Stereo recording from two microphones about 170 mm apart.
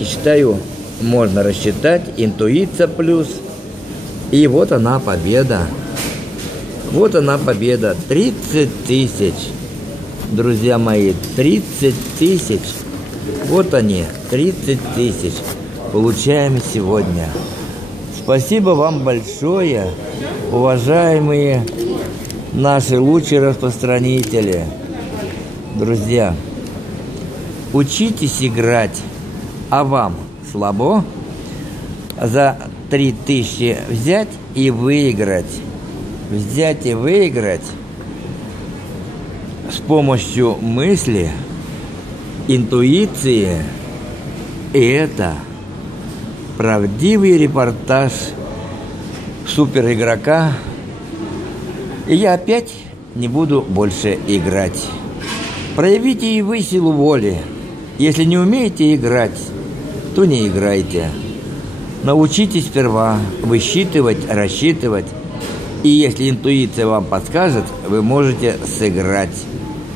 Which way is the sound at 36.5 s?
15° right (ahead or behind).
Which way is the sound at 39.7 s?
10° right (ahead or behind).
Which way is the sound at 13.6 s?
10° right (ahead or behind).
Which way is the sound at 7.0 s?
5° right (ahead or behind).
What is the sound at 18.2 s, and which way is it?
Speech, 20° right (ahead or behind).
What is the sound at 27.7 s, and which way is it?
A man's voice, 10° right (ahead or behind).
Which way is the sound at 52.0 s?
10° right (ahead or behind).